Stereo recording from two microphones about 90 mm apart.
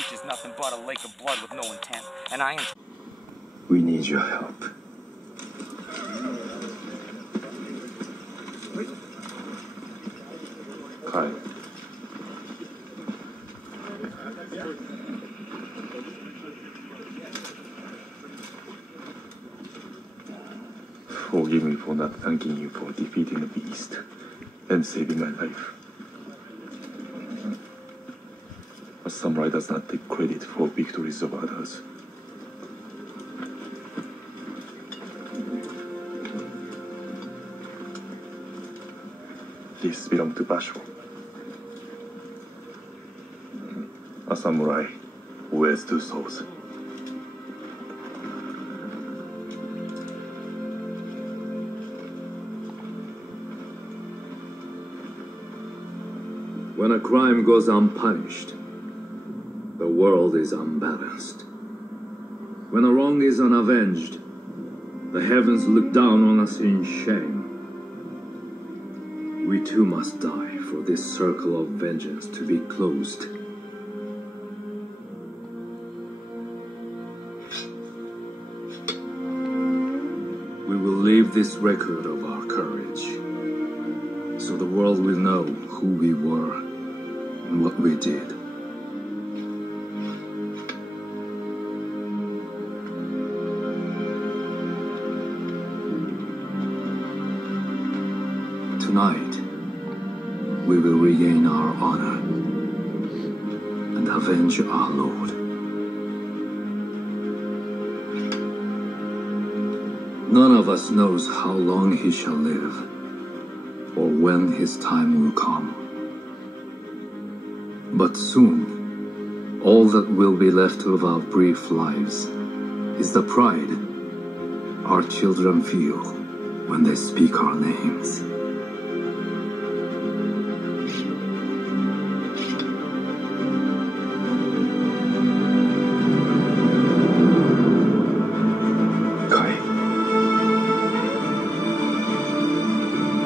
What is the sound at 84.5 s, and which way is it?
Speech, 30° right (ahead or behind).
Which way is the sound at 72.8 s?
30° right (ahead or behind).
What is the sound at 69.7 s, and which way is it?
Speech, 35° right (ahead or behind).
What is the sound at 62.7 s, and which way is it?
Speech, 35° right (ahead or behind).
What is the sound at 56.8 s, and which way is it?
Speech, 35° right (ahead or behind).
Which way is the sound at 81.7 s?
35° right (ahead or behind).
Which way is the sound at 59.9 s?
35° right (ahead or behind).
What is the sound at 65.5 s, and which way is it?
Speech, 35° right (ahead or behind).